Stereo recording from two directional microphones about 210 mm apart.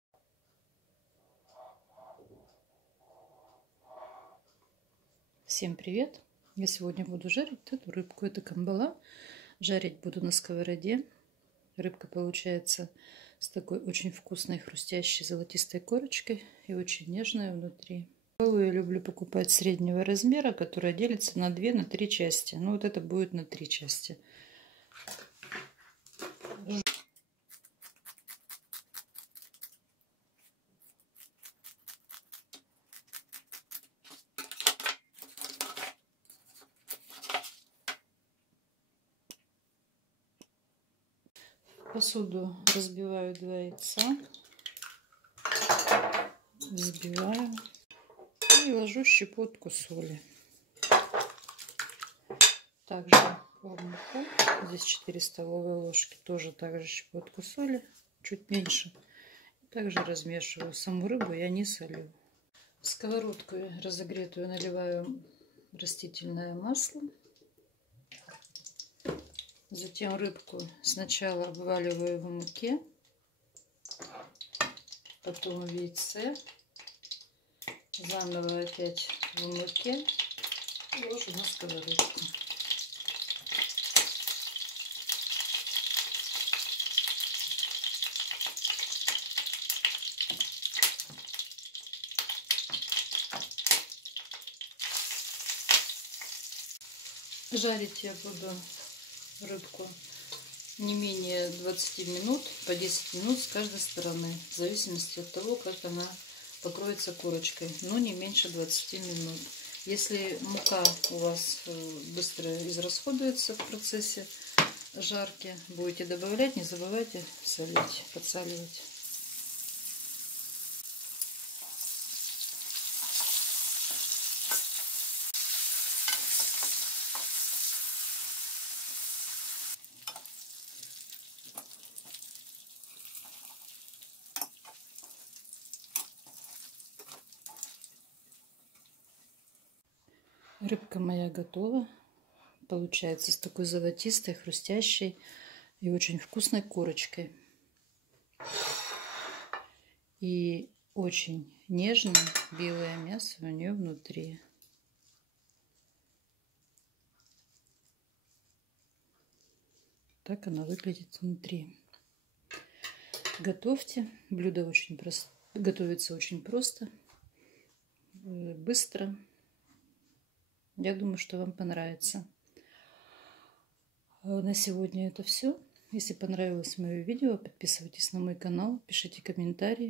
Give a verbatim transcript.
Всем привет! Я сегодня буду жарить эту рыбку. Это камбала. Жарить буду на сковороде. Рыбка получается с такой очень вкусной, хрустящей, золотистой корочкой и очень нежная внутри. Камбалу я люблю покупать среднего размера, которая делится на две, на три части. Ну вот это будет на три части. В посуду разбиваю два яйца, взбиваю и ложу щепотку соли. Также в муку, здесь четыре столовые ложки, тоже также щепотку соли, чуть меньше. Также размешиваю. Саму рыбу я не солю. В сковородку разогретую наливаю растительное масло. Затем рыбку сначала обваливаю в муке, потом в яйце, заново опять в муке и ложу на сковородку. Жарить я буду рыбку не менее двадцати минут, по десять минут с каждой стороны, в зависимости от того, как она покроется корочкой, но не меньше двадцати минут. Если мука у вас быстро израсходуется в процессе жарки, будете добавлять, не забывайте солить, подсаливать. Рыбка моя готова. Получается с такой золотистой, хрустящей и очень вкусной корочкой. И очень нежное белое мясо у нее внутри. Так она выглядит внутри. Готовьте. Блюдо очень просто. Готовится очень просто, быстро. Я думаю, что вам понравится. На сегодня это все. Если понравилось мое видео, подписывайтесь на мой канал, пишите комментарии.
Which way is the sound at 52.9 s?
35° right (ahead or behind).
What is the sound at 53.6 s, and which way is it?
Speech, 35° right (ahead or behind).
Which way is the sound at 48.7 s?
45° right (ahead or behind).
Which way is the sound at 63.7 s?
50° left (ahead or behind).